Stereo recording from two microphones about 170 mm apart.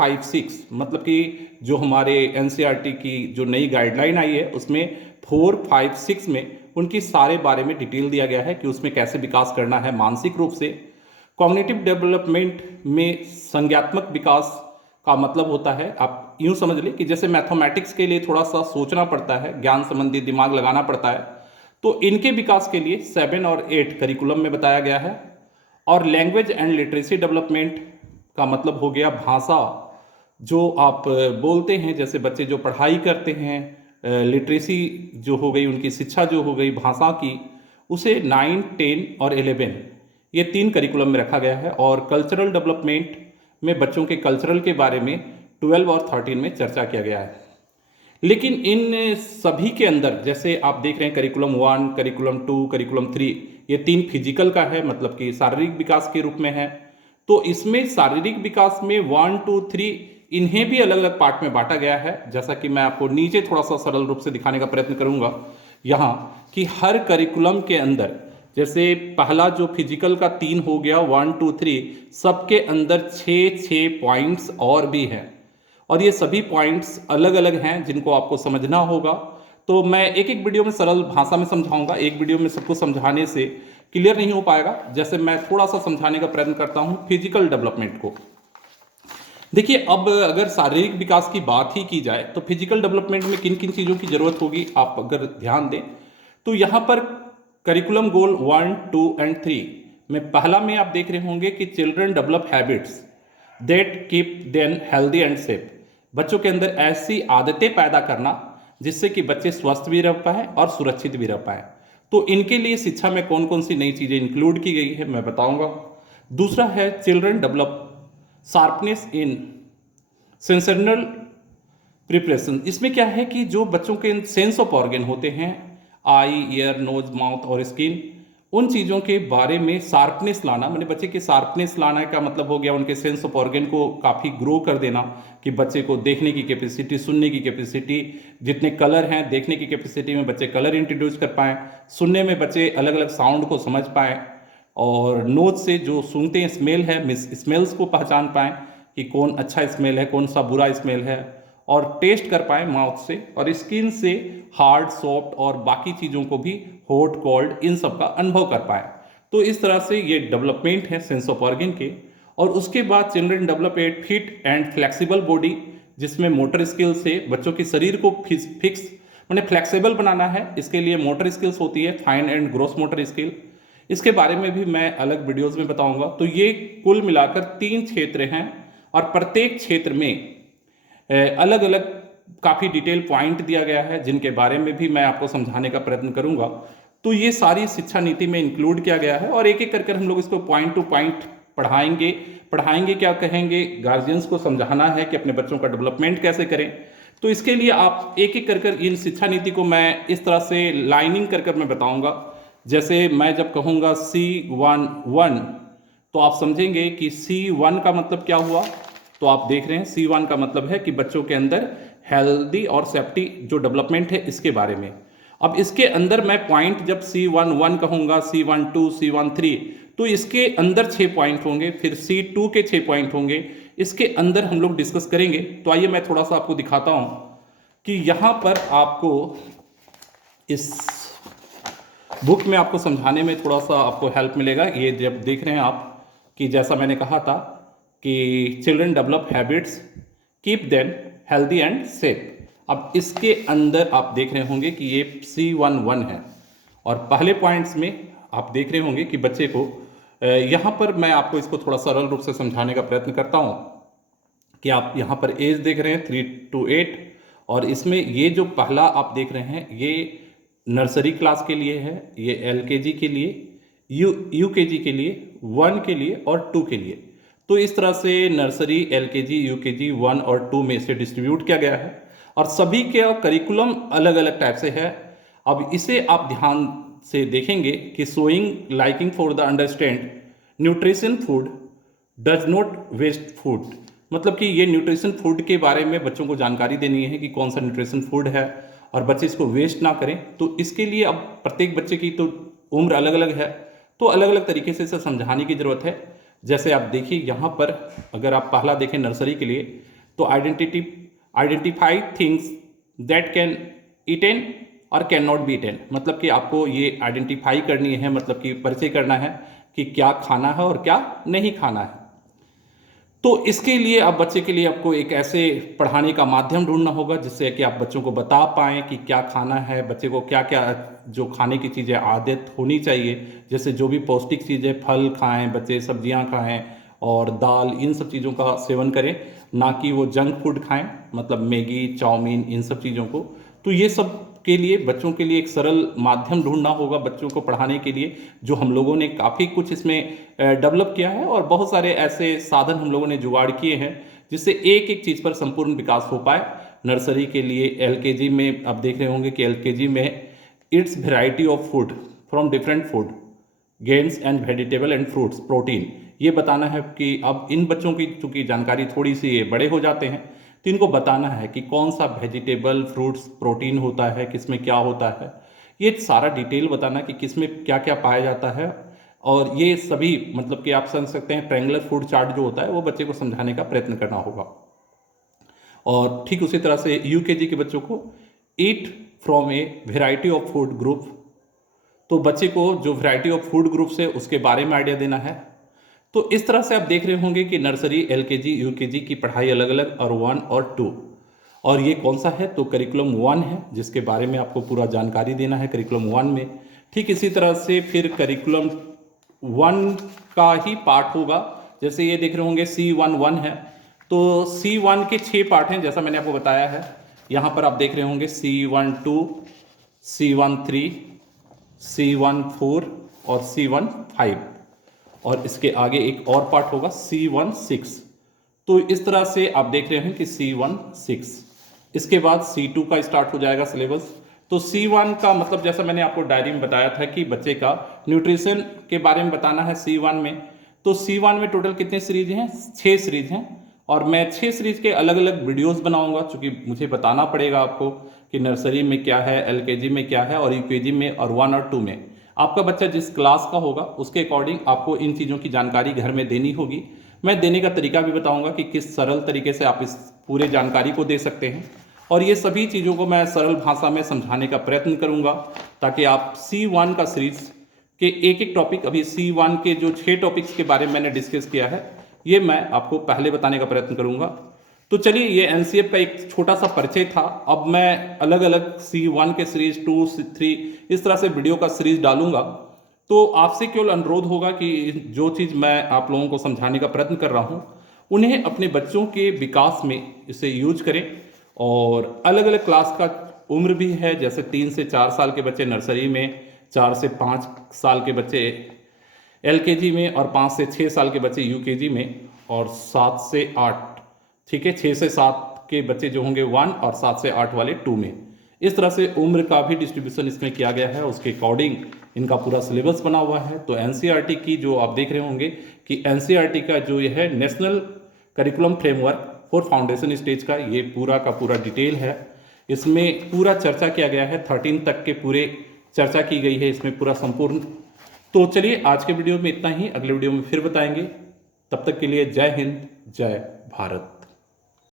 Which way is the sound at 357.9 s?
45° right (ahead or behind).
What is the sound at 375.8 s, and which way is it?
A man's voice, 45° right (ahead or behind).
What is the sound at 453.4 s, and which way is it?
A man's voice, 40° right (ahead or behind).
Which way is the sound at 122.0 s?
45° right (ahead or behind).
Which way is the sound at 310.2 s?
45° right (ahead or behind).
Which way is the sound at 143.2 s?
45° right (ahead or behind).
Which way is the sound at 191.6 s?
45° right (ahead or behind).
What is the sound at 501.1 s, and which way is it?
A man's voice, 50° right (ahead or behind).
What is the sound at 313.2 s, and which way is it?
A man's voice, 45° right (ahead or behind).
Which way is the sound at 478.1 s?
45° right (ahead or behind).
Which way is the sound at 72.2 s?
40° right (ahead or behind).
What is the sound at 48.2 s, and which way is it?
A man's voice, 40° right (ahead or behind).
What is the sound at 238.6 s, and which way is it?
A man's voice, 45° right (ahead or behind).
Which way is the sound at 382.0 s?
50° right (ahead or behind).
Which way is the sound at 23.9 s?
45° right (ahead or behind).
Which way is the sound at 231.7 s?
20° right (ahead or behind).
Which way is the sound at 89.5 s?
40° right (ahead or behind).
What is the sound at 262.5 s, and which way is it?
Speech, 45° right (ahead or behind).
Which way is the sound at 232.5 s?
45° right (ahead or behind).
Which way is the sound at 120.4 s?
45° right (ahead or behind).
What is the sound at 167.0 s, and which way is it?
A man's voice, 50° right (ahead or behind).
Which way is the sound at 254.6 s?
40° right (ahead or behind).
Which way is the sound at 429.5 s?
45° right (ahead or behind).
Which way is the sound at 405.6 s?
45° right (ahead or behind).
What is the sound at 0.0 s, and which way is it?
A man's voice, 45° right (ahead or behind).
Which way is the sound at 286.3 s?
50° right (ahead or behind).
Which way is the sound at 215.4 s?
45° right (ahead or behind).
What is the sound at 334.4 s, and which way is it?
A man's voice, 45° right (ahead or behind).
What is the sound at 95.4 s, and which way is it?
Speech, 40° right (ahead or behind).